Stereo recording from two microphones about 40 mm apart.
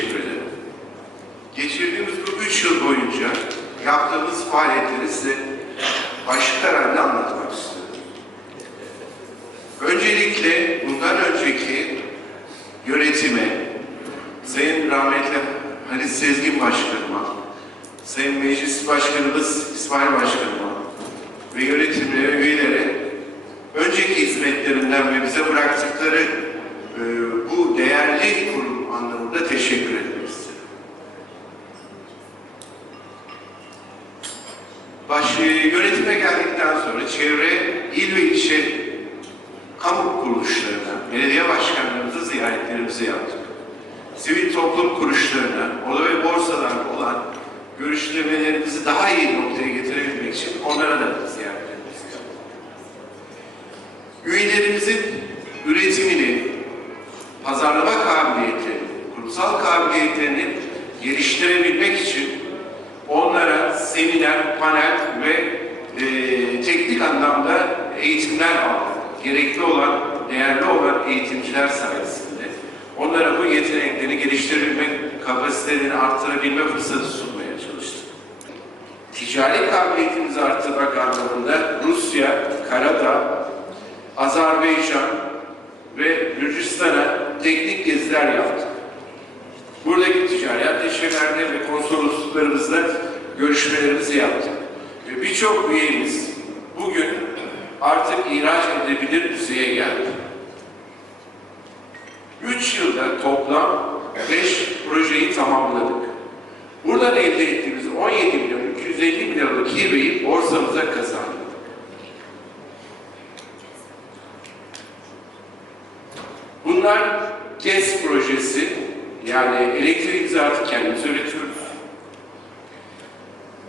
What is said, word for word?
Geçirdiğimiz bu üç yıl boyunca yaptığımız faaliyetleri size başlık halinde anlatmak istiyorum. Öncelikle bundan önceki yönetime, Sayın rahmetli Halis Sezgin Başkanıma, Sayın Meclis Başkanımız İsmail Başkanıma ve yönetimlere, üyelere önceki hizmetlerinden ve bize bıraktıkları e, bu değerli kurum anlamında teşekkür etmek istedim. Baş, yönetime geldikten sonra çevre, il ve ilçe kamu kuruluşlarına, belediye başkanlarımıza ziyaretlerimizi yaptık. Sivil toplum kuruluşlarına, oda ve borsalarla olan görüşlemelerimizi daha iyi noktaya getirebilmek için onlara da ziyaretlerimizi yaptık. Üyelerimizin üretimini, pazarlama kabiliyetlerini, kurumsal kabiliyetlerini geliştirebilmek için onlara seminer, panel ve e, teknik anlamda eğitimler aldık. Gerekli olan, değerli olan eğitimciler sayesinde onlara bu yeteneklerini geliştirebilmek, kapasitelerini arttırabilme fırsatı sunmaya çalıştık. Ticari kabiliyetimizi arttırmak anlamında Rusya, Karadağ, Azerbaycan ve Gürcistan'a teknik geziler yaptık. Buradaki ticari ateşelerde ve konsolosluklarımızla görüşmelerimizi yaptık. Ve birçok üyemiz bugün artık ihraç edebilir düzeye geldi. Üç yılda toplam beş projeyi tamamladık. Buradan elde ettiğimiz on yedi milyon iki yüz elli milyonluk hibeyi borsamıza kazandık. Bunlar GES projesi, yani elektriğimizi artık kendimiz üretiyoruz.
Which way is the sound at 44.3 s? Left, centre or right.
Centre.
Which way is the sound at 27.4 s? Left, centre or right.
Centre.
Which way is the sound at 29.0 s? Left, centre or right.
Left.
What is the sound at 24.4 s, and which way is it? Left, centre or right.
A man's voice, centre.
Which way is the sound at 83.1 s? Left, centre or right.
Left.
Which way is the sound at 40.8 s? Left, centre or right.
Left.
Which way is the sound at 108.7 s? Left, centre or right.
Centre.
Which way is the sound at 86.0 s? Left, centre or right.
Centre.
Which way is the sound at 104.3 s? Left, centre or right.
Centre.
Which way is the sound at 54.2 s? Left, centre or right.
Centre.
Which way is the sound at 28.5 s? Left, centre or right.
Left.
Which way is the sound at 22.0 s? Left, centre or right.
Left.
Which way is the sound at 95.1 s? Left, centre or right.
Centre.